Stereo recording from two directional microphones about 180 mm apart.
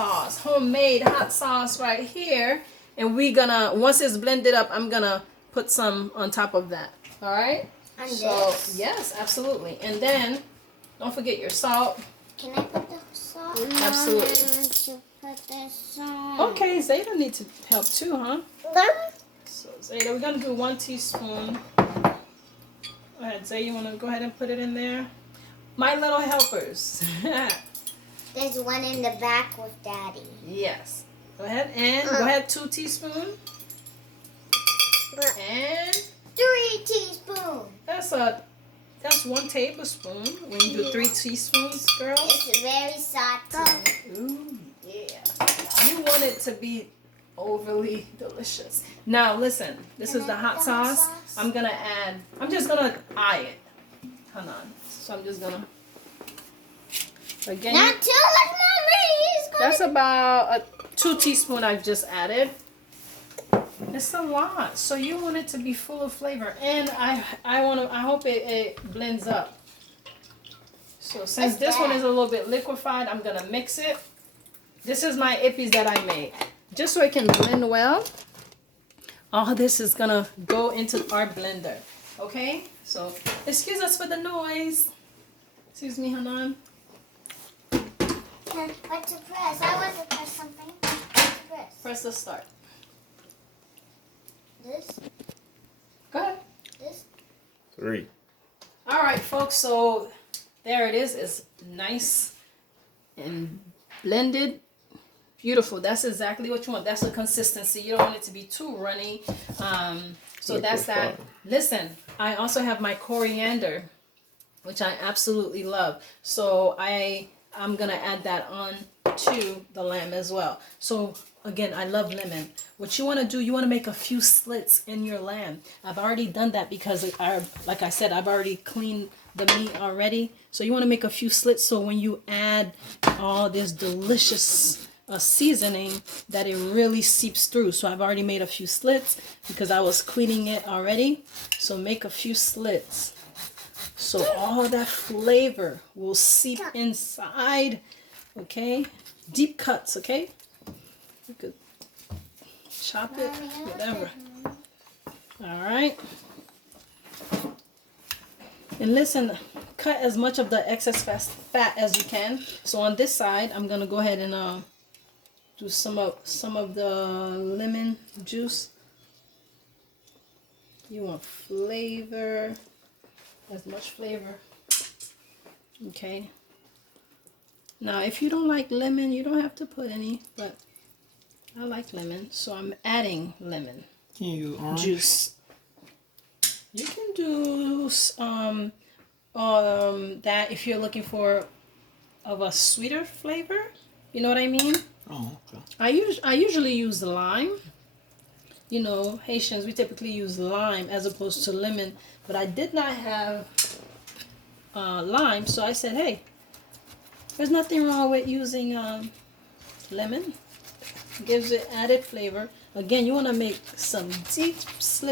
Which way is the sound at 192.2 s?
40° left (ahead or behind).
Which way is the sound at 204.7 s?
40° left (ahead or behind).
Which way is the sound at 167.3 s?
45° left (ahead or behind).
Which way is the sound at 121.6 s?
5° left (ahead or behind).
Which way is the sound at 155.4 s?
40° left (ahead or behind).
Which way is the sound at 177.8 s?
45° left (ahead or behind).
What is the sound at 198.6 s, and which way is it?
Speech, 40° left (ahead or behind).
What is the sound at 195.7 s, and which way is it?
Speech, 40° left (ahead or behind).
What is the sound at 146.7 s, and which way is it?
Speech, 40° left (ahead or behind).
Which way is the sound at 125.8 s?
30° left (ahead or behind).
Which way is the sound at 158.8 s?
40° left (ahead or behind).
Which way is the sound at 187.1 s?
40° left (ahead or behind).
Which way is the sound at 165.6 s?
40° left (ahead or behind).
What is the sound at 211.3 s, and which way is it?
Speech, 35° left (ahead or behind).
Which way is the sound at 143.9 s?
35° left (ahead or behind).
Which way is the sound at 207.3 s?
40° left (ahead or behind).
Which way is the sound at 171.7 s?
45° left (ahead or behind).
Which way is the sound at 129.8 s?
40° left (ahead or behind).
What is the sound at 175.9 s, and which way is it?
Speech, 45° left (ahead or behind).